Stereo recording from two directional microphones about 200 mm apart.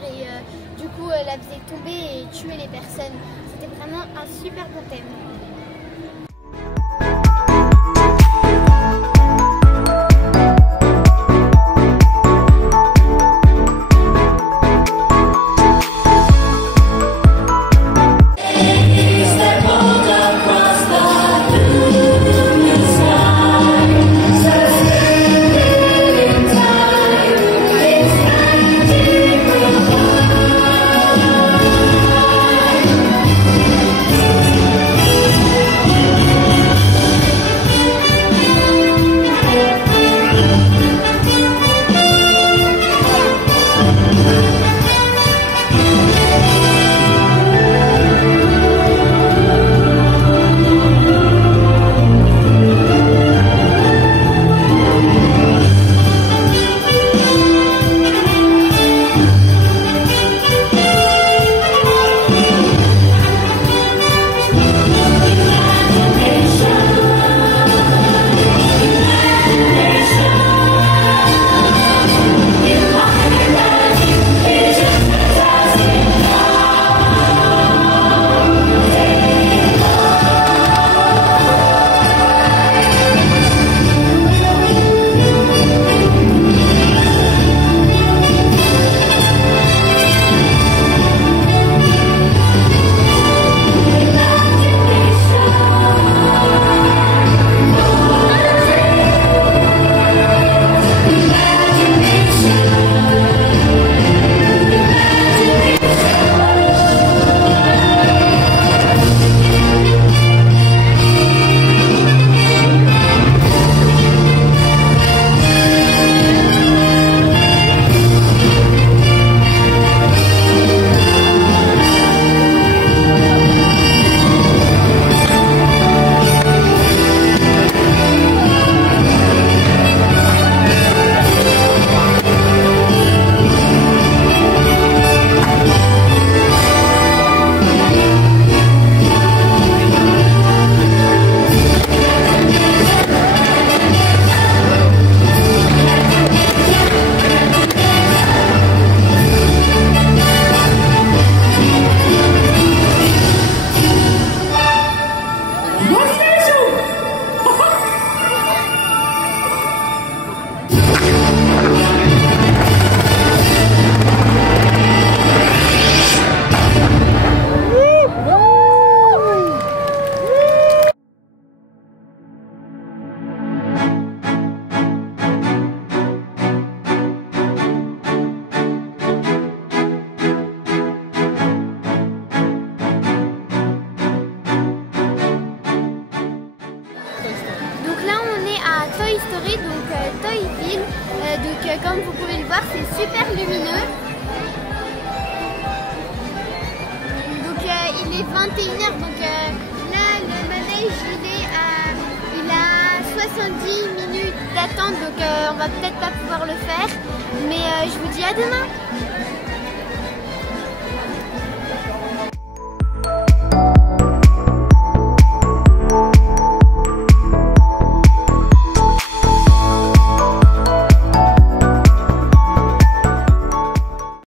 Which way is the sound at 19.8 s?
40° left (ahead or behind).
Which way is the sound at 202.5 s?
40° right (ahead or behind).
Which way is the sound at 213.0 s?
Centre (ahead or behind).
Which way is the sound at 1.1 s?
5° right (ahead or behind).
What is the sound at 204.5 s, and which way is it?
Music, 5° right (ahead or behind).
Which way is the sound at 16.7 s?
Centre (ahead or behind).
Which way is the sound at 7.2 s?
Centre (ahead or behind).